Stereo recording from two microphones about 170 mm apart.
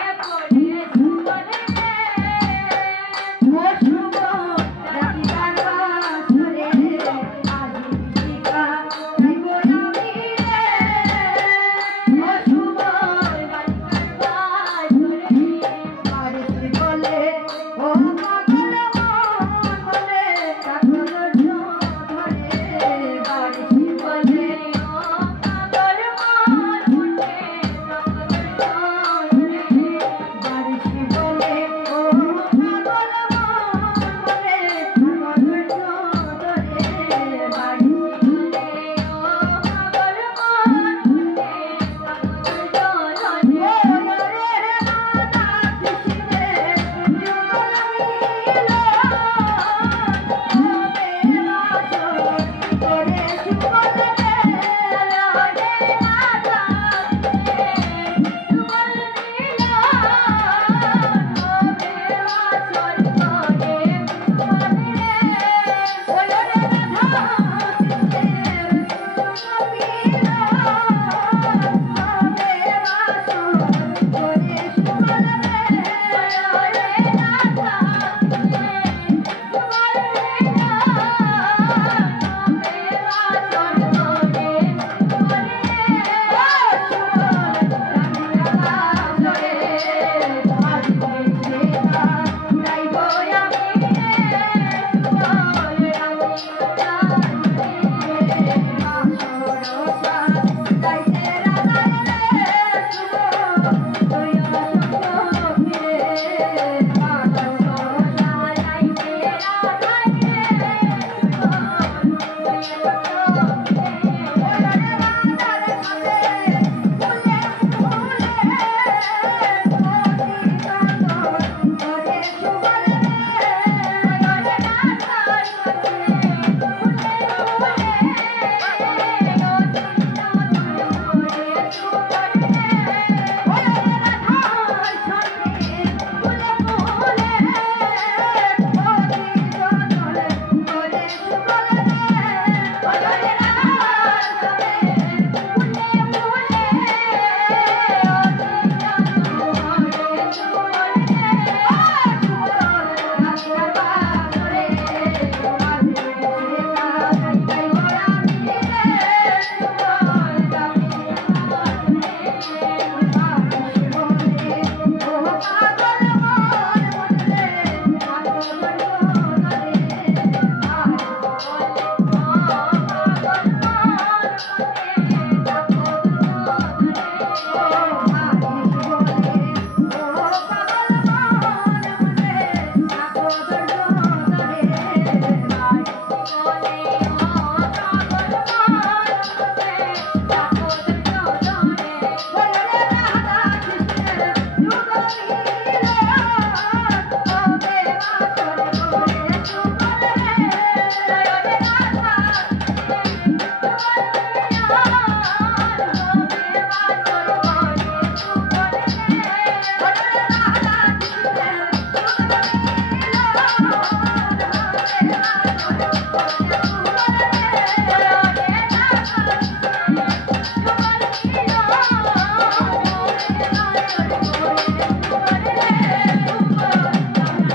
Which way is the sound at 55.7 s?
35° left (ahead or behind).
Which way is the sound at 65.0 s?
30° left (ahead or behind).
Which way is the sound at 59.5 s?
30° left (ahead or behind).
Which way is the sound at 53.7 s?
30° left (ahead or behind).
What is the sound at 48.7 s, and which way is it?
Music, 30° left (ahead or behind).